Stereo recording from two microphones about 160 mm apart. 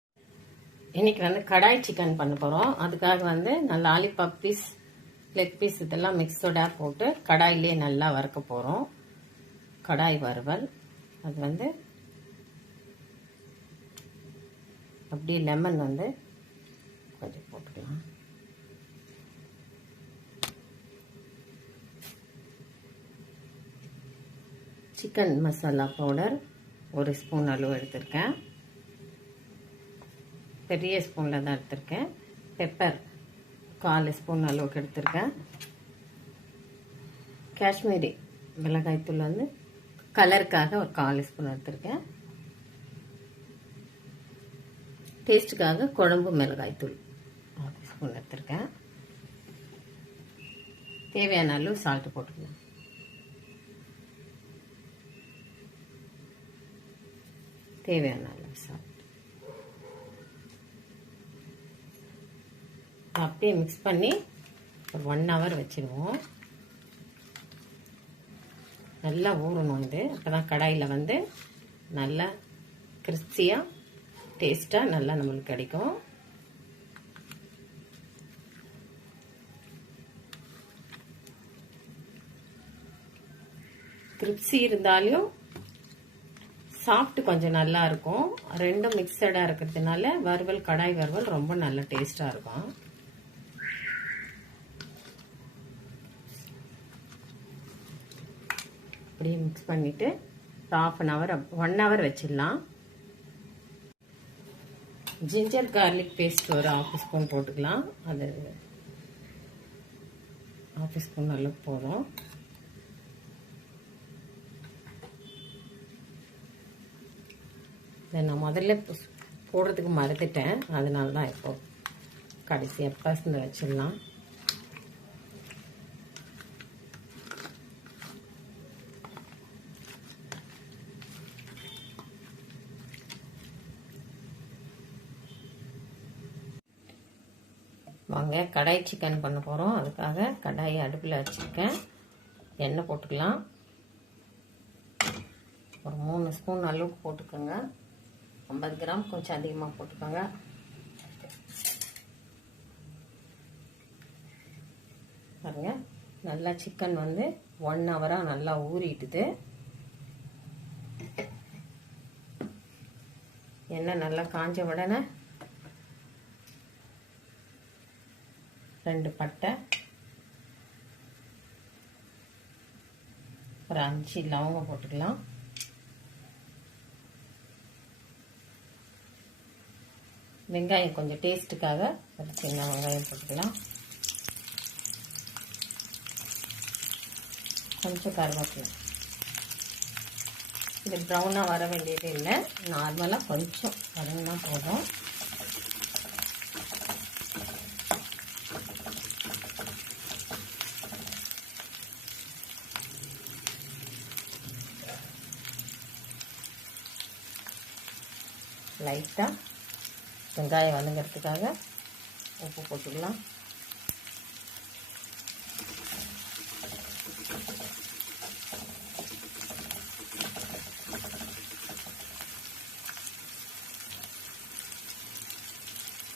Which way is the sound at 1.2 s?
20° right (ahead or behind).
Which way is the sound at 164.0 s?
5° right (ahead or behind).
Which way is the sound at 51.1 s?
25° left (ahead or behind).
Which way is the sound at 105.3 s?
35° right (ahead or behind).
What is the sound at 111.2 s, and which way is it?
Speech, 55° right (ahead or behind).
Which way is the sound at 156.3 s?
25° right (ahead or behind).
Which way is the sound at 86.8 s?
45° right (ahead or behind).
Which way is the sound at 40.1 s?
20° right (ahead or behind).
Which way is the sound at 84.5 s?
45° right (ahead or behind).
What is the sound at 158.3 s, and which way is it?
Speech, 25° right (ahead or behind).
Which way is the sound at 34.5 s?
Centre (ahead or behind).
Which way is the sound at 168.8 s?
40° right (ahead or behind).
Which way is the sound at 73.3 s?
40° right (ahead or behind).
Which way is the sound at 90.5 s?
45° right (ahead or behind).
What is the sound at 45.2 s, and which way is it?
A woman's voice, 20° right (ahead or behind).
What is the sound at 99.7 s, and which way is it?
A woman's voice, 20° right (ahead or behind).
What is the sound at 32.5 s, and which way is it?
A woman's voice, 15° right (ahead or behind).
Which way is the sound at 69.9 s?
40° right (ahead or behind).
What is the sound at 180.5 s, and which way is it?
Speech, 35° right (ahead or behind).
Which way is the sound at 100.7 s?
5° left (ahead or behind).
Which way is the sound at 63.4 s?
40° right (ahead or behind).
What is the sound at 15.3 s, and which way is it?
Speech, 25° right (ahead or behind).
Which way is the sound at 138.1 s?
30° right (ahead or behind).